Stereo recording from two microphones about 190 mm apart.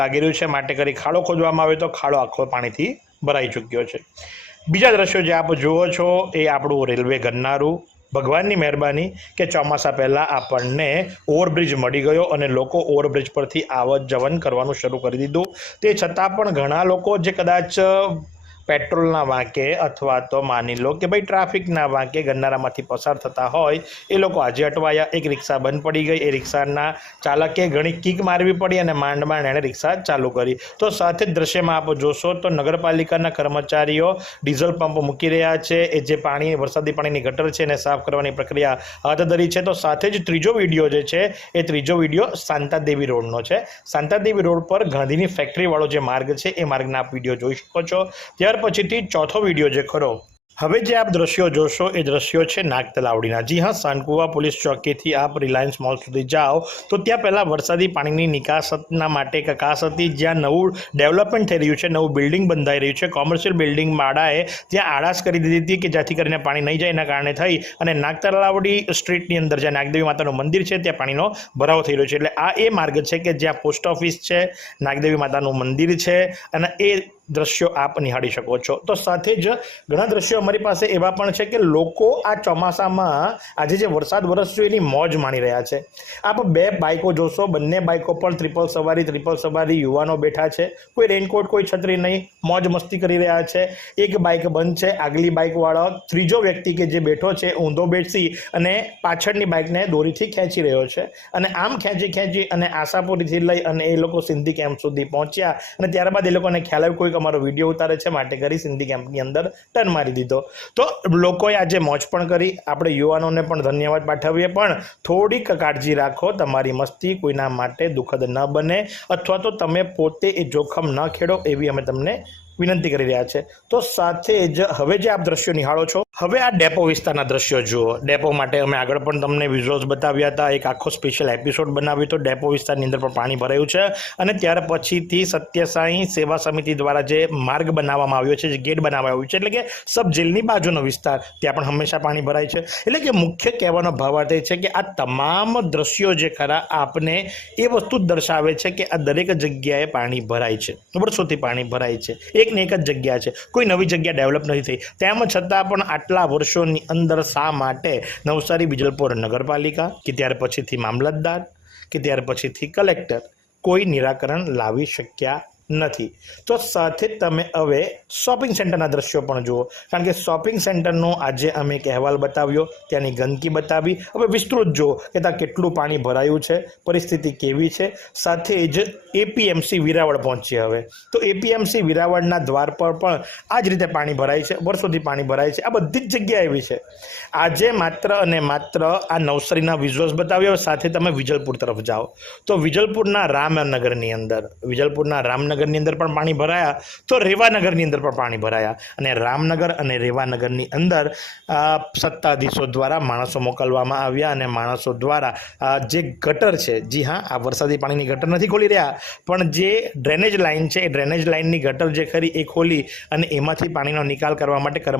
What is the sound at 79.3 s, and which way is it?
Speech, 30° left (ahead or behind).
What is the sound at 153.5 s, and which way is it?
A man's voice, 5° right (ahead or behind).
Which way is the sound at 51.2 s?
5° right (ahead or behind).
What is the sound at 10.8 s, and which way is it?
A man's voice, 5° right (ahead or behind).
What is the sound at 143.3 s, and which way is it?
A man's voice, 15° left (ahead or behind).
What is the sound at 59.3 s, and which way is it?
A man's voice, 5° left (ahead or behind).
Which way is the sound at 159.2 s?
20° left (ahead or behind).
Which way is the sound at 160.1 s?
5° left (ahead or behind).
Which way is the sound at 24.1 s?
Centre (ahead or behind).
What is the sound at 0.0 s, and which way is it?
A man's voice, 5° right (ahead or behind).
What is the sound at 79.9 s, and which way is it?
Speech, 15° left (ahead or behind).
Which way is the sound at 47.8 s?
Centre (ahead or behind).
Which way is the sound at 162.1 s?
5° left (ahead or behind).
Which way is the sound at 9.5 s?
15° right (ahead or behind).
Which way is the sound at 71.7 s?
5° left (ahead or behind).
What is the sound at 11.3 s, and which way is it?
A man's voice, 15° right (ahead or behind).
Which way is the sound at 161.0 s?
25° left (ahead or behind).